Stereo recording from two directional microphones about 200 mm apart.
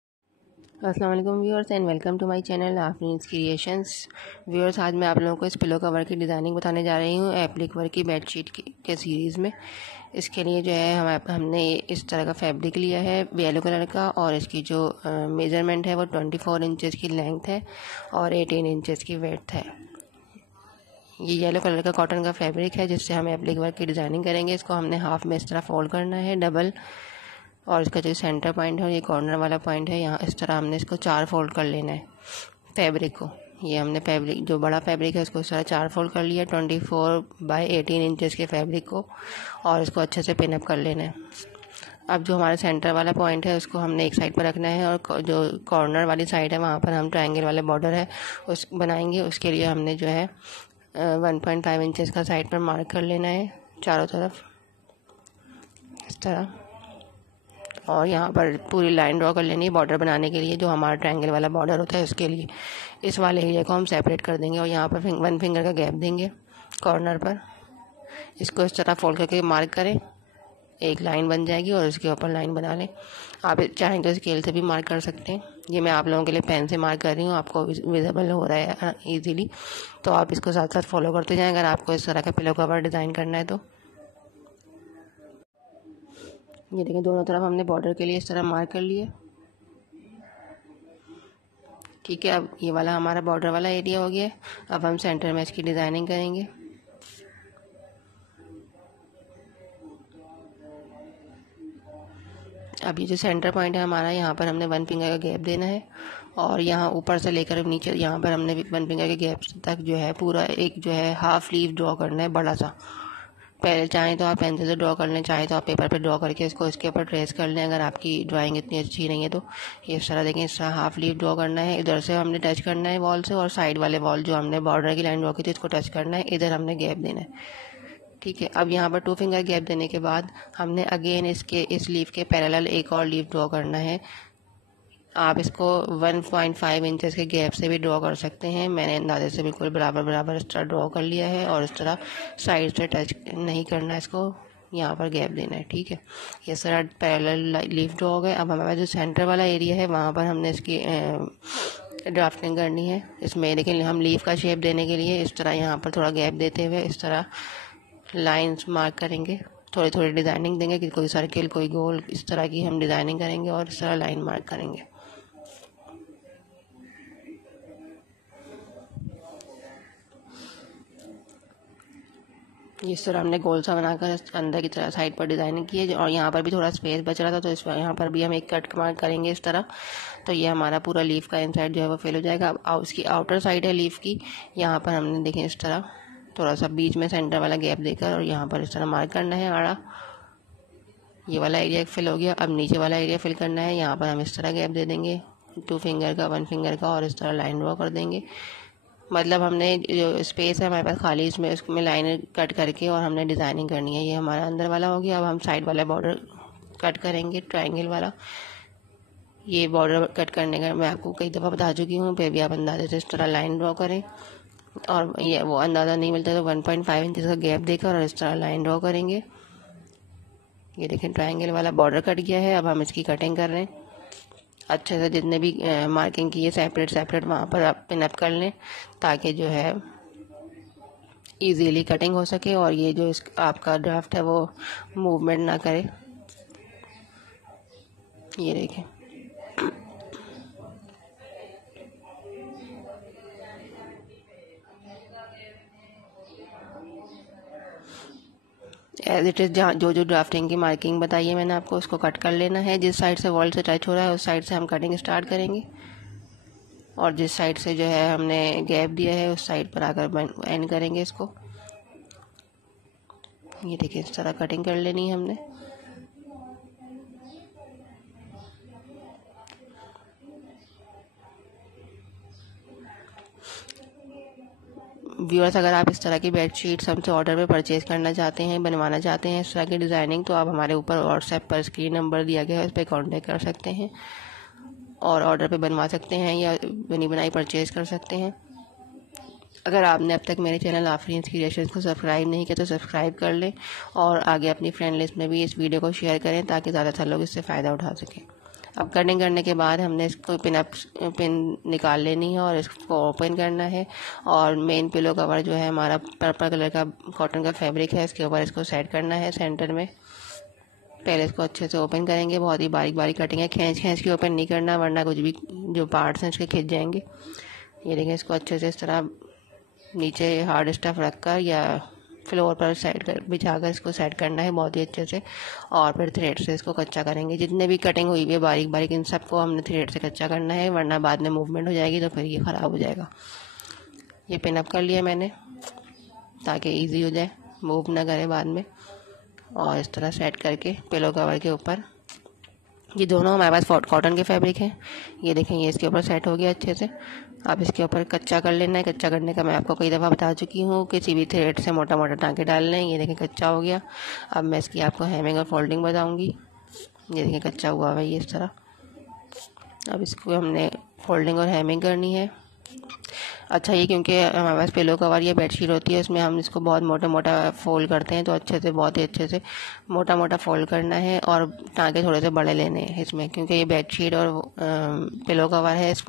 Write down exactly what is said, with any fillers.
अस्सलाम वालेकुम viewers and welcome to my channel आफरीन्स creations. Viewers, आज मैं आप लोगों को इस पिलो कवर की डिज़ाइनिंग बताने जा रही हूँ एप्लिक वर्क की बेडशीट के सीरीज़ में। इसके लिए जो है हम हमने इस तरह का फैब्रिक लिया है येलो कलर का, और इसकी जो मेज़रमेंट है वो ट्वेंटी फोर इंचज़ की लेंथ है और एटीन इंचज़ की विड्थ है। ये येलो कलर का कॉटन का फैब्रिक है जिससे हम एप्लिक वर्क की डिज़ाइनिंग करेंगे। इसको हमने हाफ में इस तरह फोल्ड करना है डबल, और इसका जो सेंटर पॉइंट है और ये कॉर्नर वाला पॉइंट है, यहाँ इस तरह हमने इसको चार फोल्ड कर लेना है फैब्रिक को। ये हमने फैब्रिक जो बड़ा फैब्रिक है उसको इस तरह चार फोल्ड कर लिया twenty four by eighteen inches के फैब्रिक को, और इसको अच्छे से पिन अप कर लेना है। अब जो हमारा सेंटर वाला पॉइंट है उसको हमने एक साइड पर रखना है, और जो कॉर्नर वाली साइड है वहाँ पर हम ट्रायंगल वाले बॉर्डर है उस बनाएंगे। उसके लिए हमने जो है वन पॉइंट फाइव इंचज़ का साइड पर मार्क कर लेना है चारों तरफ इस तरह, और यहाँ पर पूरी लाइन ड्रॉ कर लेनी है बॉर्डर बनाने के लिए। जो हमारा ट्रायंगल वाला बॉर्डर होता है उसके लिए इस वाले एरिया को हम सेपरेट कर देंगे, और यहाँ पर फिंग, वन फिंगर का गैप देंगे कॉर्नर पर। इसको इस तरह फोल्ड करके मार्क करें, एक लाइन बन जाएगी और इसके ऊपर लाइन बना लें। आप चाहें तो स्केल से भी मार्क कर सकते हैं। ये मैं आप लोगों के लिए पेन से मार्क कर रही हूँ, आपको विजिबल हो रहा है ईजीली, तो आप इसको साथ साथ फॉलो करते जाएँ अगर आपको इस तरह का पिलो कवर डिज़ाइन करना है तो। ये देखें, दोनों तरफ हमने बॉर्डर के लिए इस तरह मार्क कर लिए। ठीक है, अब ये वाला हमारा बॉर्डर वाला एरिया हो गया। अब हम सेंटर में इसकी डिज़ाइनिंग करेंगे। अब ये जो सेंटर पॉइंट है हमारा, यहाँ पर हमने वन फिंगर का गैप देना है, और यहाँ ऊपर से लेकर नीचे यहाँ पर हमने वन फिंगर के गैप तक जो है पूरा एक जो है हाफ लीफ ड्रॉ करना है बड़ा सा। पहले चाहें तो आप पेंसिल से ड्रॉ कर लें, चाहें तो आप पेपर पे ड्रॉ करके इसको इसके ऊपर ट्रेस कर लें अगर आपकी ड्राइंग इतनी अच्छी नहीं है तो। ये इस तरह देखें, इस तरह हाफ लीफ ड्रॉ करना है। इधर से हमने टच करना है वॉल से, और साइड वाले वॉल जो हमने बॉर्डर की लाइन ड्रॉ की थी इसको टच करना है, इधर हमने गैप देना है। ठीक है, अब यहाँ पर टू फिंगर गैप देने के बाद हमने अगेन इसके इस लीफ के पैरेलल एक और लीफ ड्रॉ करना है। आप इसको वन पॉइंट फाइव इंचज़ के गैप से भी ड्रॉ कर सकते हैं। मैंने अंदाजे से बिल्कुल बराबर बराबर इस तरह ड्रॉ कर लिया है, और इस तरह साइड से टच नहीं करना है, इसको यहाँ पर गैप देना है। ठीक है, ये सारा पैरेलल लीफ ड्रॉ हो गए। अब हमारा जो सेंटर वाला एरिया है वहाँ पर हमने इसकी ड्राफ्टिंग करनी है। इसमें लेकिन हम लीफ का शेप देने के लिए इस तरह यहाँ पर थोड़ा गैप देते हुए इस तरह लाइन्स मार्क करेंगे, थोड़ी थोड़ी डिज़ाइनिंग देंगे कि कोई सर्किल कोई गोल इस तरह की हम डिज़ाइनिंग करेंगे, और इस तरह लाइन मार्क करेंगे। इस तरह हमने गोल सा बनाकर अंदर की तरह साइड पर डिज़ाइनिंग की है, और यहाँ पर भी थोड़ा स्पेस बच रहा था तो इस पर यहाँ पर भी हम एक कट मार्क करेंगे इस तरह। तो ये हमारा पूरा लीफ का इनसाइड जो है वो फिल हो जाएगा। अब उसकी आउटर साइड है लीफ की, यहाँ पर हमने देखें इस तरह थोड़ा सा बीच में सेंटर वाला गैप देकर और यहाँ पर इस तरह मार्क करना है आड़ा। ये वाला एरिया फिल हो गया। अब नीचे वाला एरिया फिल करना है। यहाँ पर हम इस तरह गैप दे देंगे, टू फिंगर का, वन फिंगर का, और इस तरह लाइन ड्रॉ कर देंगे। मतलब हमने जो स्पेस है हमारे पास खाली, इसमें उसमें लाइन कट करके और हमने डिज़ाइनिंग करनी है। ये हमारा अंदर वाला हो गया। अब हम साइड वाला बॉर्डर कट करेंगे, ट्रायंगल वाला। ये बॉर्डर कट करने का मैं आपको कई दफ़ा बता चुकी हूँ, फिर भी आप अंदाजे से इस तरह लाइन ड्रॉ करें। और ये वो अंदाज़ा नहीं मिलता तो वन पॉइंट फाइव इंच का गैप देकर और इस तरह लाइन ड्रॉ करेंगे। ये देखें ट्रायंगल वाला बॉर्डर कट गया है। अब हम इसकी कटिंग कर रहे हैं अच्छे से। जितने भी मार्किंग की है सेपरेट सेपरेट वहाँ पर आप पिन अप कर लें ताकि जो है इजीली कटिंग हो सके और ये जो इस आपका ड्राफ्ट है वो मूवमेंट ना करे। ये देखें एज इट इज़ जहाँ जो जो ड्राफ्टिंग की मार्किंग बताइए मैंने आपको, उसको कट कर लेना है। जिस साइड से वॉल से टच हो रहा है उस साइड से हम कटिंग स्टार्ट करेंगे और जिस साइड से जो है हमने गैप दिया है उस साइड पर आकर एंड करेंगे इसको। ये देखिए इस तरह कटिंग कर लेनी है हमने। व्यूअर्स, अगर आप इस तरह की बेडशीट्स हमसे ऑर्डर पे परचेज़ करना चाहते हैं, बनवाना चाहते हैं इस तरह की डिज़ाइनिंग, तो आप हमारे ऊपर व्हाट्सएप पर स्क्रीन नंबर दिया गया है उस पर कॉन्टेक्ट कर सकते हैं और ऑर्डर पे बनवा सकते हैं या बनी बनाई परचेज़ कर सकते हैं। अगर आपने अब तक मेरे चैनल आफरीन क्रिएशंस को सब्सक्राइब नहीं किया तो सब्सक्राइब कर लें और आगे अपनी फ्रेंड लिस्ट में भी इस वीडियो को शेयर करें ताकि ज़्यादातर लोग इससे फ़ायदा उठा सकें। अब कटिंग करने के बाद हमने इसको पिन अप पिन निकाल लेनी है और इसको ओपन करना है और मेन पिलो कवर जो है हमारा पर्पल कलर का कॉटन का फैब्रिक है, इसके ऊपर इसको सेट करना है सेंटर में। पहले इसको अच्छे से ओपन करेंगे। बहुत ही बारीक बारीक कटिंग है, खींच खींच के ओपन नहीं करना वरना कुछ भी जो पार्ट्स हैं इसके खिंच जाएंगे। ये देखें इसको अच्छे से इस तरह नीचे हार्ड स्टफ रख कर या फ्लोर पर सेट कर बिछा कर इसको सेट करना है बहुत ही अच्छे से और फिर थ्रेड से इसको कच्चा करेंगे। जितने भी कटिंग हुई है बारीक बारीक इन सबको हमने थ्रेड से कच्चा करना है वरना बाद में मूवमेंट हो जाएगी तो फिर ये ख़राब हो जाएगा। ये पिन अप कर लिया मैंने ताकि इजी हो जाए, मूव ना करे बाद में। और इस तरह सेट करके पिलो कवर के ऊपर, ये दोनों हमारे पास कॉटन के फैब्रिक हैं। ये देखें ये इसके ऊपर सेट हो गया अच्छे से। अब इसके ऊपर कच्चा कर लेना है। कच्चा करने का मैं आपको कई दफ़ा बता चुकी हूँ, किसी भी थ्रेड से मोटा मोटा टाँके डाल लें। ये देखें कच्चा हो गया। अब मैं इसकी आपको हेमिंग और फोल्डिंग बताऊँगी। ये देखें कच्चा हुआ है ये इस तरह। अब इसको हमने फोल्डिंग और हेमिंग करनी है। अच्छा ये क्योंकि हमारे पास पिलो कवर या बेडशीट होती है उसमें हम इसको बहुत मोटा मोटा फोल्ड करते हैं तो अच्छे से बहुत ही अच्छे से मोटा मोटा फोल्ड करना है और टाँके थोड़े से बड़े लेने हैं इसमें, क्योंकि ये बेडशीट और पिलो कवर है इसमें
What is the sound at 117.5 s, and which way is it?
Speech, 45° left (ahead or behind).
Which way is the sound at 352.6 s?
50° left (ahead or behind).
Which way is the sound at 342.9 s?
50° left (ahead or behind).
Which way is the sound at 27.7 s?
50° left (ahead or behind).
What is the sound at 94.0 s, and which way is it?
Speech, 45° left (ahead or behind).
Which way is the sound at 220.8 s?
50° left (ahead or behind).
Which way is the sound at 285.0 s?
45° left (ahead or behind).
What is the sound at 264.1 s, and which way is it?
Speech, 45° left (ahead or behind).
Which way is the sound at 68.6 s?
50° left (ahead or behind).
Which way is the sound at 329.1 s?
45° left (ahead or behind).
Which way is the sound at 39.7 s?
50° left (ahead or behind).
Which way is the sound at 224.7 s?
45° left (ahead or behind).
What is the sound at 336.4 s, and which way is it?
Speech, 45° left (ahead or behind).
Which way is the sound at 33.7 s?
50° left (ahead or behind).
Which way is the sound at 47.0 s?
50° left (ahead or behind).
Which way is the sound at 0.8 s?
50° left (ahead or behind).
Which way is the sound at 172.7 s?
40° left (ahead or behind).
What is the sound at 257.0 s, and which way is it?
Speech, 45° left (ahead or behind).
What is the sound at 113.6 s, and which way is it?
Speech, 45° left (ahead or behind).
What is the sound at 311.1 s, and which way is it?
Speech, 45° left (ahead or behind).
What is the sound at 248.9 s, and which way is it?
Speech, 45° left (ahead or behind).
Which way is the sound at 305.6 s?
45° left (ahead or behind).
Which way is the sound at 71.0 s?
50° left (ahead or behind).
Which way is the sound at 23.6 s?
50° left (ahead or behind).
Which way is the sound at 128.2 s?
45° left (ahead or behind).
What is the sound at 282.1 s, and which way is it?
Speech, 50° left (ahead or behind).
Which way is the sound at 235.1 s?
45° left (ahead or behind).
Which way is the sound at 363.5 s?
50° left (ahead or behind).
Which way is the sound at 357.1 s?
45° left (ahead or behind).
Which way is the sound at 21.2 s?
50° left (ahead or behind).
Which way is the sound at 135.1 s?
45° left (ahead or behind).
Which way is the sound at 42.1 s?
45° left (ahead or behind).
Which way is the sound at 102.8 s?
45° left (ahead or behind).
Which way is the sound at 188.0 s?
45° left (ahead or behind).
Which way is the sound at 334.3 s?
45° left (ahead or behind).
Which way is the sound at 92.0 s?
50° left (ahead or behind).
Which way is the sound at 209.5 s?
45° left (ahead or behind).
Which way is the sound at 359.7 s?
45° left (ahead or behind).